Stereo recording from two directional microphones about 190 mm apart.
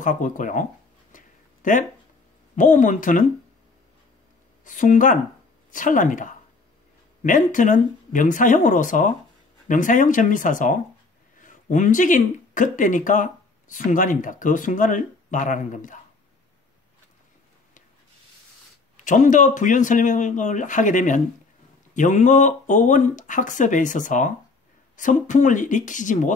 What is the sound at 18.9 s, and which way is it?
Speech, 40° left (ahead or behind).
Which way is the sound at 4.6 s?
40° left (ahead or behind).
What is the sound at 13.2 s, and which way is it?
Speech, 45° left (ahead or behind).